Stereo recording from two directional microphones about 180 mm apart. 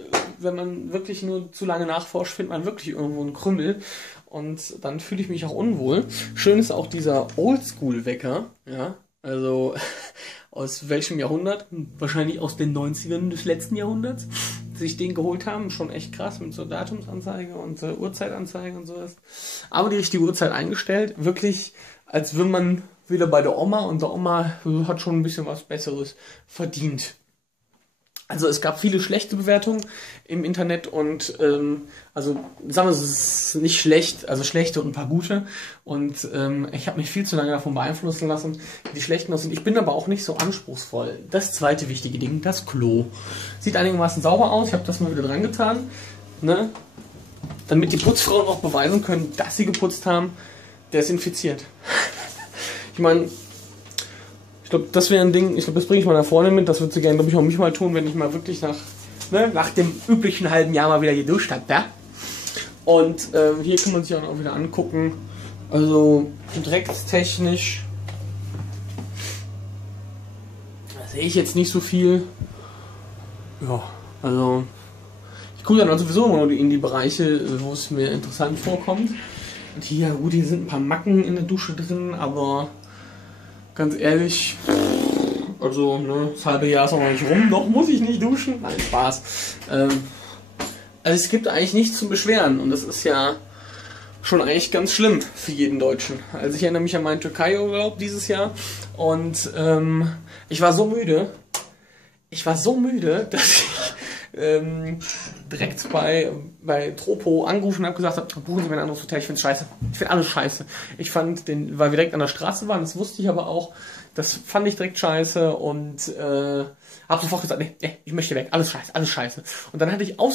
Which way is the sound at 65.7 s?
25° left (ahead or behind).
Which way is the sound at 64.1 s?
55° left (ahead or behind).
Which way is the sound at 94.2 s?
40° left (ahead or behind).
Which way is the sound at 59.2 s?
10° right (ahead or behind).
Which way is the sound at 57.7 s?
Centre (ahead or behind).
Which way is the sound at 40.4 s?
15° right (ahead or behind).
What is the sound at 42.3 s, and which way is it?
Speech, 60° left (ahead or behind).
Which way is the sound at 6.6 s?
40° left (ahead or behind).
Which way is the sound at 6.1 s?
55° left (ahead or behind).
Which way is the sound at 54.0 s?
5° left (ahead or behind).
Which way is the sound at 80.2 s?
10° left (ahead or behind).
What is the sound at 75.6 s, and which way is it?
Speech, 25° left (ahead or behind).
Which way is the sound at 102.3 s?
5° right (ahead or behind).